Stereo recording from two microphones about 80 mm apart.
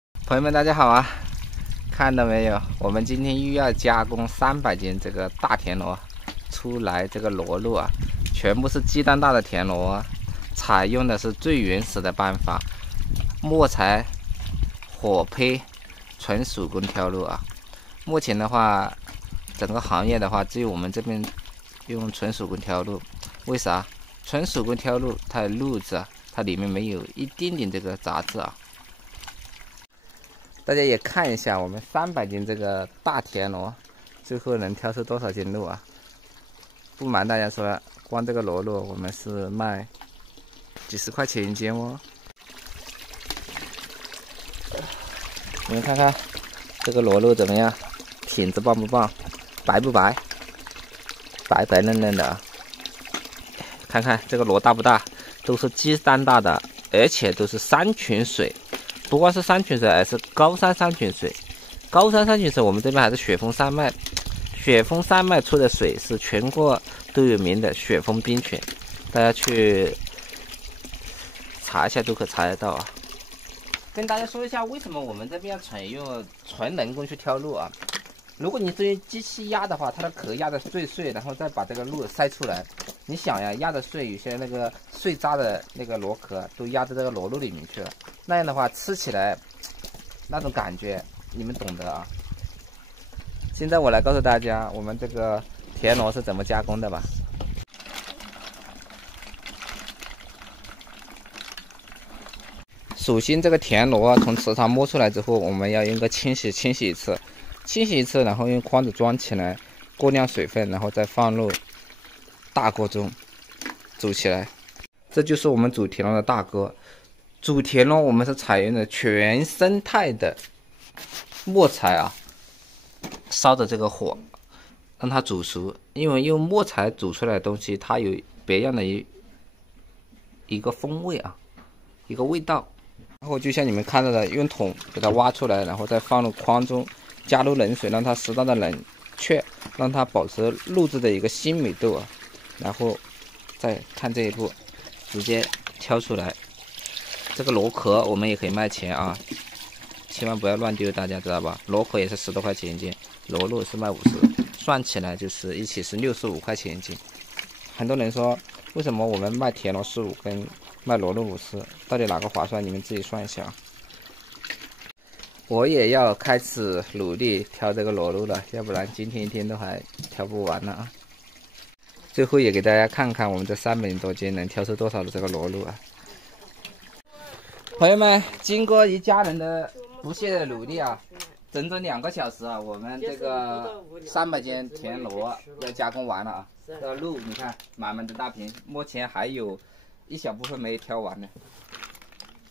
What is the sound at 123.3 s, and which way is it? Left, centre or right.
Speech, centre.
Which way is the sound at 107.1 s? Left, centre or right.
Centre.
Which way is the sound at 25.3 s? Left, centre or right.
Centre.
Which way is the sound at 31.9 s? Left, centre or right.
Right.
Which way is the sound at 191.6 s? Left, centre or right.
Right.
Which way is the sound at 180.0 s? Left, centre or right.
Right.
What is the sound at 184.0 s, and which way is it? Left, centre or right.
Speech, right.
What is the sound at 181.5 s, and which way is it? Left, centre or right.
Speech, right.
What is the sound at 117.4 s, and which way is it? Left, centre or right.
Speech, centre.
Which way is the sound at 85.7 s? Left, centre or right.
Right.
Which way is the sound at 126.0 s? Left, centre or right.
Centre.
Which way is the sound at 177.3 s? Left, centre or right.
Right.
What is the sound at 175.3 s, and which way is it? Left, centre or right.
Speech, centre.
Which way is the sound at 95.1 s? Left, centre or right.
Centre.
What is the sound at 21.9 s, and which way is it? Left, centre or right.
Speech, centre.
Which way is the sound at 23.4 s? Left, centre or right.
Centre.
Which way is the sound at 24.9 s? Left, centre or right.
Centre.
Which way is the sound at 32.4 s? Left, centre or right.
Right.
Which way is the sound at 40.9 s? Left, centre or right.
Right.